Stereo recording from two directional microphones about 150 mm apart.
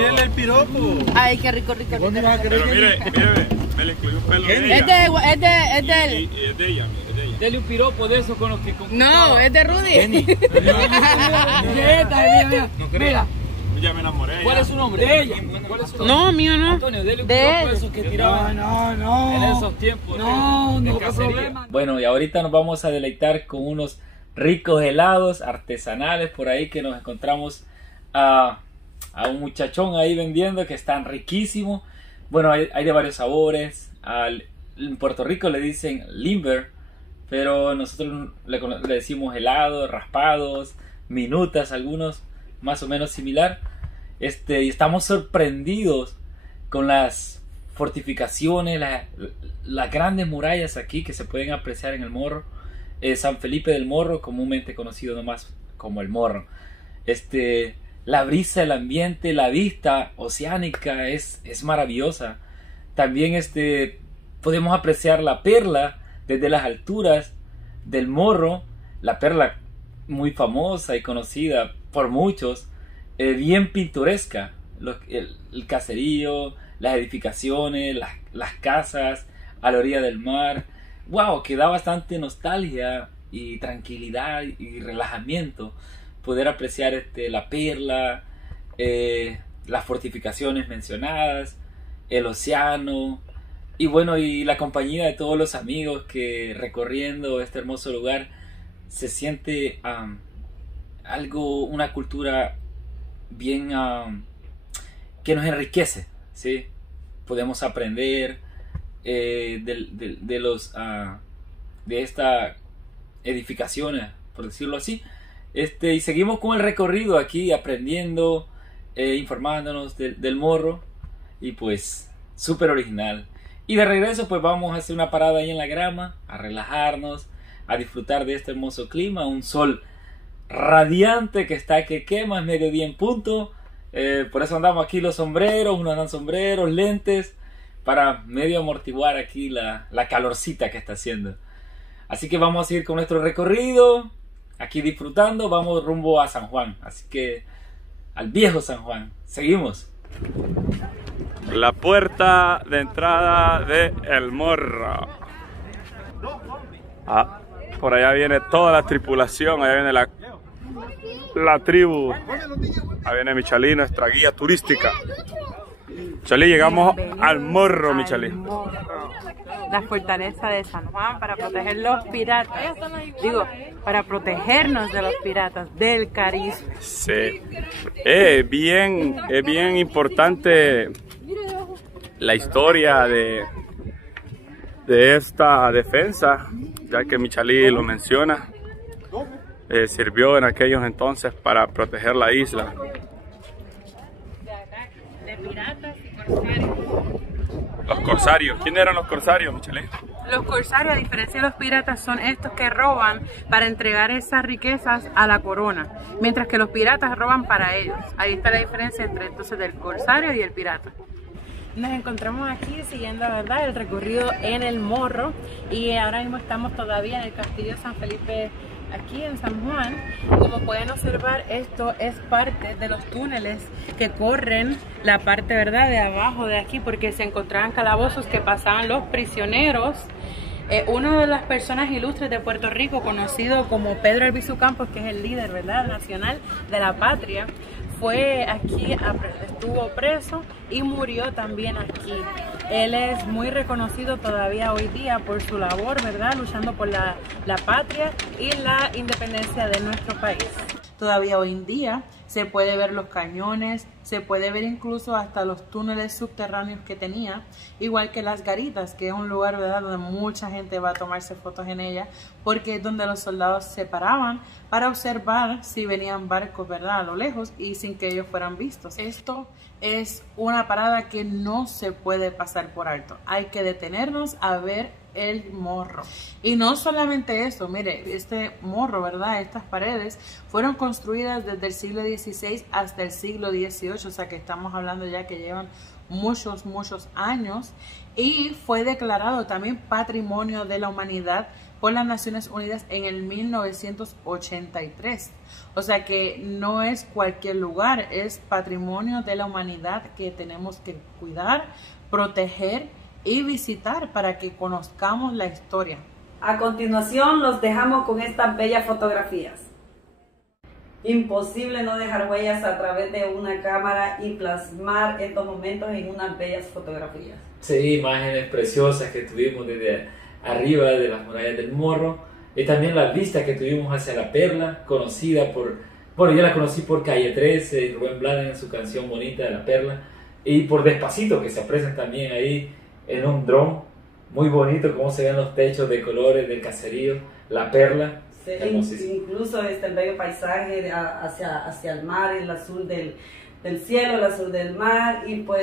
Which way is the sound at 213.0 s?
15° left (ahead or behind).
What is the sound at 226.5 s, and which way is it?
A woman's voice, 45° left (ahead or behind).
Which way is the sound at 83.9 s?
Centre (ahead or behind).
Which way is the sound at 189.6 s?
15° left (ahead or behind).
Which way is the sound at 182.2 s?
10° left (ahead or behind).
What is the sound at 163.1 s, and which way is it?
Speech, 10° right (ahead or behind).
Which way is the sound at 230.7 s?
30° left (ahead or behind).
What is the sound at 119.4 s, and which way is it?
Speech, centre (ahead or behind).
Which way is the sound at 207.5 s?
15° left (ahead or behind).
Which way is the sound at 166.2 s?
5° right (ahead or behind).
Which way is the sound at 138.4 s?
Centre (ahead or behind).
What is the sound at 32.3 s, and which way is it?
A man's voice, 45° left (ahead or behind).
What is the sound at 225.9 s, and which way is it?
Speech, 90° left.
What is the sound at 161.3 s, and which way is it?
A man's voice, 10° right (ahead or behind).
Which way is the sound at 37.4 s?
10° left (ahead or behind).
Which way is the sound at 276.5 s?
25° left (ahead or behind).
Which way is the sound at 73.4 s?
45° left (ahead or behind).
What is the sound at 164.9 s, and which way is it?
Speech, 30° left (ahead or behind).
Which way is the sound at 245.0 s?
5° left (ahead or behind).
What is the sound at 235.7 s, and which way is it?
Speech, 10° left (ahead or behind).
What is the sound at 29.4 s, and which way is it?
Speech, centre (ahead or behind).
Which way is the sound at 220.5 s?
5° left (ahead or behind).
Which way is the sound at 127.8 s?
Centre (ahead or behind).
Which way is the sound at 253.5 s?
20° left (ahead or behind).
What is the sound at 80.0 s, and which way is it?
Speech, centre (ahead or behind).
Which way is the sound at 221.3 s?
20° left (ahead or behind).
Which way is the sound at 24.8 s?
Centre (ahead or behind).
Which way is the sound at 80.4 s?
15° left (ahead or behind).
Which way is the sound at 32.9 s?
5° left (ahead or behind).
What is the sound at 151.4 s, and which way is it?
Speech, centre (ahead or behind).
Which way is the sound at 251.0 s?
20° left (ahead or behind).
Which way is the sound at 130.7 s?
40° left (ahead or behind).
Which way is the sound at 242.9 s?
10° left (ahead or behind).